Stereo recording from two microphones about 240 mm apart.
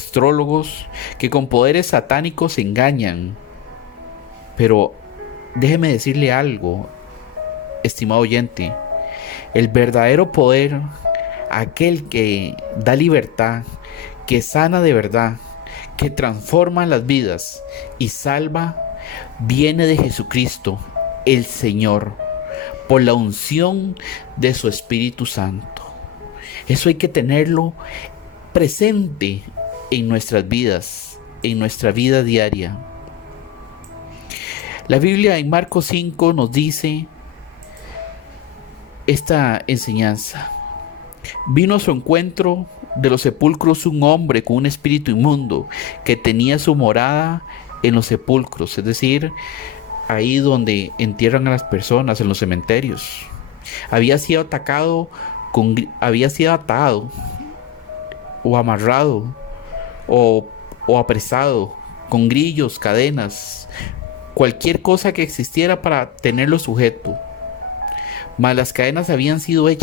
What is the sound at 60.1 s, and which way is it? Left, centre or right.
Speech, left.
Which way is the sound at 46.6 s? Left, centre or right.
Left.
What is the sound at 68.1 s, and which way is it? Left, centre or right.
Speech, left.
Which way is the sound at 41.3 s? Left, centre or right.
Left.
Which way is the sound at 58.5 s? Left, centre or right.
Left.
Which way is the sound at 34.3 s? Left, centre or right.
Left.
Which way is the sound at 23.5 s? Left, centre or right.
Left.